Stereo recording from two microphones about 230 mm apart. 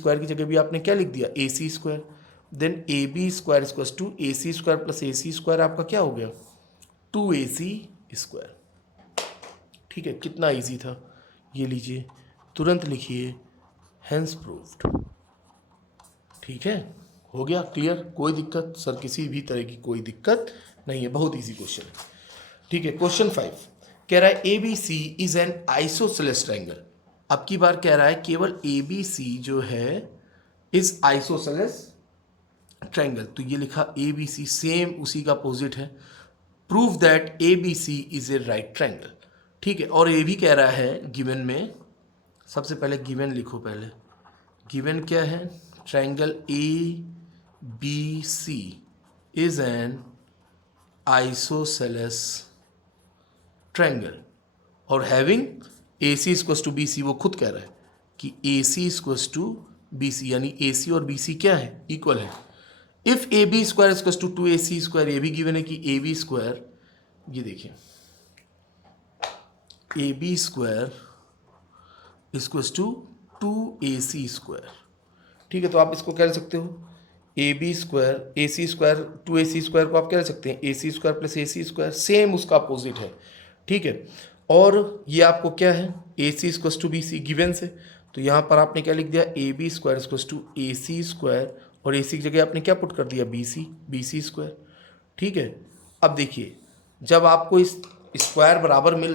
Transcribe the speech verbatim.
Square की जगह भी आपने क्या लिख दिया, ए सी square. Then A B square equals to A C square plus A C square आपका क्या हो गया, टू ए सी स्क्वायर। ठीक है, कितना इजी था, ये लीजिए तुरंत लिखिए हेंस प्रूव्ड। ठीक है, हो गया क्लियर, कोई दिक्कत सर, किसी भी तरह की कोई दिक्कत नहीं है, बहुत इजी क्वेश्चन है। ठीक है, क्वेश्चन फाइव कह रहा है A B C is an isosceles triangle. अब की बार कह रहा है केवल ए बी सी जो है इज आइसोसेलेस ट्रायंगल, तो ये लिखा ए बी सी, सेम उसी का अपोजिट है। Prove that A B C is a right triangle. ठीक है, और ये भी कह रहा है गिवन में, सबसे पहले गिवन लिखो, पहले गिवन क्या है, triangle A B C is an isosceles triangle और having a C equals to B C. वो खुद कह रहा है कि ए सी इक्वल्स टू बी सी, यानी ए सी और बी सी क्या है, इक्वल है। If A B square equals to to A C square, ये भी गिवन है कि ए बी स्क्वायर, ये देखिए A B square equals to to A C square. ठीक है, तो आप इसको क्या ले सकते हो, A B square A C square to A C square को आप क्या ले सकते हैं, ए सी स्क्वायर प्लस ए सी स्क्वायर, सेम उसका अपोजिट है। ठीक है, और ये आपको क्या है, ए सी equals to B C given से, तो यहाँ पर आपने क्या लिख दिया, A B square equals to A C square और ए सी की जगह आपने क्या पुट कर दिया, B C B C square. ठीक है, अब देखिए जब आपको इस स्क्वायर बराबर मिल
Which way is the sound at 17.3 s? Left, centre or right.
Left.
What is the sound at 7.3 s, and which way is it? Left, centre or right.
Speech, left.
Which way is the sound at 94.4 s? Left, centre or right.
Left.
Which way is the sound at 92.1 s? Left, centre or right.
Left.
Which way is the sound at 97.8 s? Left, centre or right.
Left.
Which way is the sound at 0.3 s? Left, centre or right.
Left.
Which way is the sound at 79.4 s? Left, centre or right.
Left.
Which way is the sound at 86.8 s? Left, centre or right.
Left.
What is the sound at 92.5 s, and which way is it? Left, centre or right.
Speech, left.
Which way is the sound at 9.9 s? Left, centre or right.
Left.